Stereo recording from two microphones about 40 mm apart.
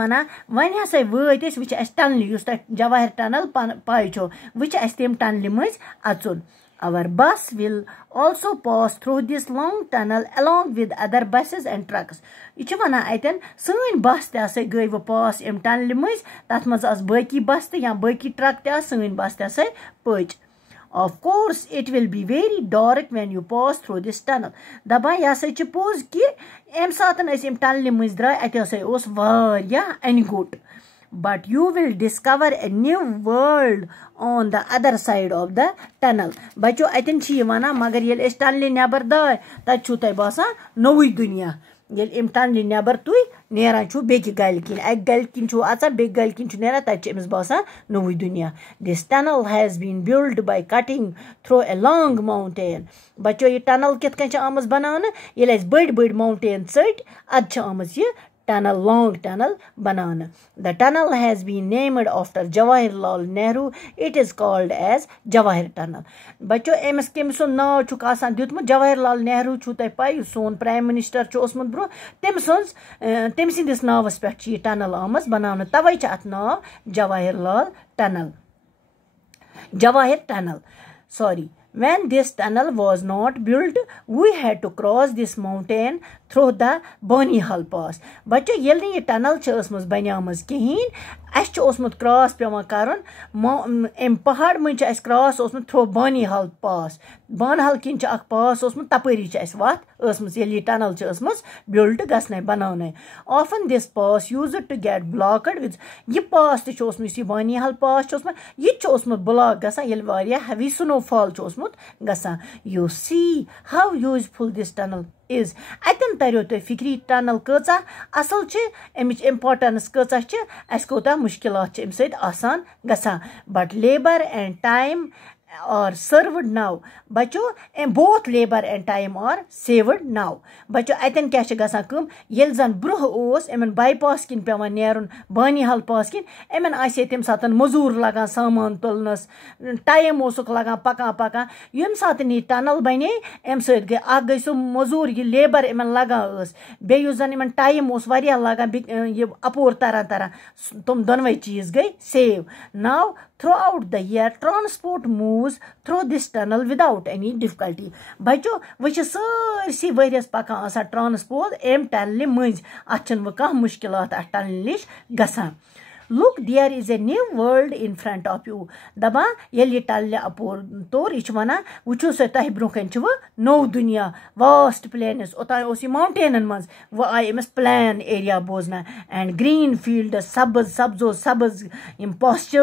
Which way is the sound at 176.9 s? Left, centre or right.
Left.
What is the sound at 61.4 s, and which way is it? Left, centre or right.
Speech, centre.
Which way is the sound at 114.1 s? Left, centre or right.
Left.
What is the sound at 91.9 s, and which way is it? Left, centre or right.
A woman's voice, left.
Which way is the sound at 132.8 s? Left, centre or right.
Centre.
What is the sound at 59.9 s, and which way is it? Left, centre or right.
Speech, centre.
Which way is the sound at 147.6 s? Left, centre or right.
Left.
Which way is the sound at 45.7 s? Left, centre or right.
Left.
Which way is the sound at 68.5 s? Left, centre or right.
Left.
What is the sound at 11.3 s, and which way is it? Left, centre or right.
A woman's voice, left.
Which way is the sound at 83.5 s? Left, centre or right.
Left.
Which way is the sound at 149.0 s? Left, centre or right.
Centre.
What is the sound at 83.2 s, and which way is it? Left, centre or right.
Speech, centre.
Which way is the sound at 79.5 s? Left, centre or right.
Centre.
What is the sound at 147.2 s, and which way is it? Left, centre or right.
Speech, centre.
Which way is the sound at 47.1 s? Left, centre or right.
Left.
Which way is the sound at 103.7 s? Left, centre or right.
Left.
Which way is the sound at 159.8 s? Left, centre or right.
Centre.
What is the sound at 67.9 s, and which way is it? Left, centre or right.
Speech, left.